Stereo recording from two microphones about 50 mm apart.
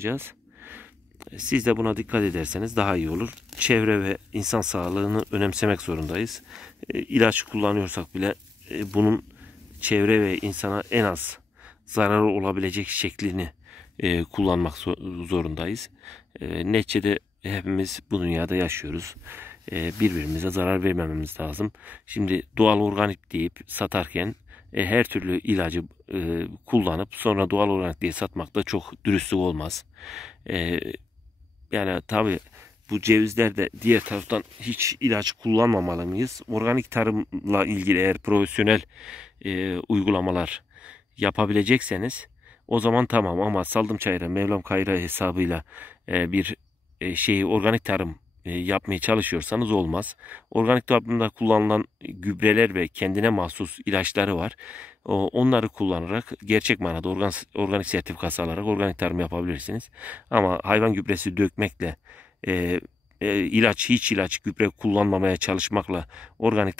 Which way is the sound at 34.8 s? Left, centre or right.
Right.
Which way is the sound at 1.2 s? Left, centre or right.
Right.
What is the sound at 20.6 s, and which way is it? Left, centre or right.
Speech, right.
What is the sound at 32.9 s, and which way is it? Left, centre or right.
Speech, right.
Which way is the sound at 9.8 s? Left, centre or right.
Right.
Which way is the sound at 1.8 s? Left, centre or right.
Right.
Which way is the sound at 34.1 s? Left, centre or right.
Right.